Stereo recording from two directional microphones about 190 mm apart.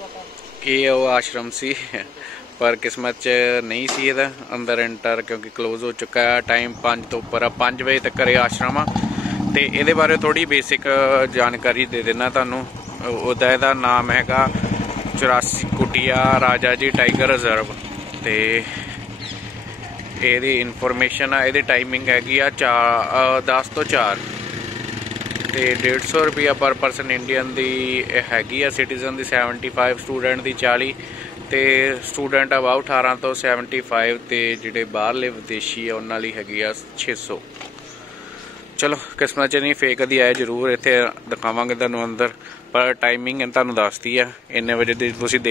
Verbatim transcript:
ਇਹ ਉਹ ਆਸ਼ਰਮ ਸੀ, पर किस्मत च नहीं सी ਇਹਦਾ अंदर एंटर, क्योंकि क्लोज हो चुका है। टाइम पाँच तो उपर आ, पाँच बजे तक ये आश्रम आ। तो ये बारे थोड़ी बेसिक जानकारी दे देना तुहानू। ਉਹਦਾ ਇਹਦਾ नाम हैगा चौरासी कुटिया राजा जी टाइगर रिजर्व। तो ये इनफॉर्मेशन आ, ये टाइमिंग हैगी आ चार दस तो चार। तो डेढ़ सौ रुपया पर परसन इंडियन की हैगी आ, सिटीजन की सैवनटी फाइव, स्टूडेंट की चाली, तो स्टूडेंट अबाउ अठारह तो सैवनटी फाइव, तो जोड़े बाहरले विदेशी है उन्होंने हैगी आ छे सौ। चलो किस्मत च नहीं, फेक कदी आए जरूर इत्थे दिखावांगे तुहानू अंदर, पर टाइमिंग तुहानू दसदी आ इन्ने बजे दी तुसीं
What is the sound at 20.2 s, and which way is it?
Speech, 10° right (ahead or behind).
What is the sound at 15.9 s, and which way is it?
Speech, 5° right (ahead or behind).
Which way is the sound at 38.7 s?
10° right (ahead or behind).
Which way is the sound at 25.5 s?
5° right (ahead or behind).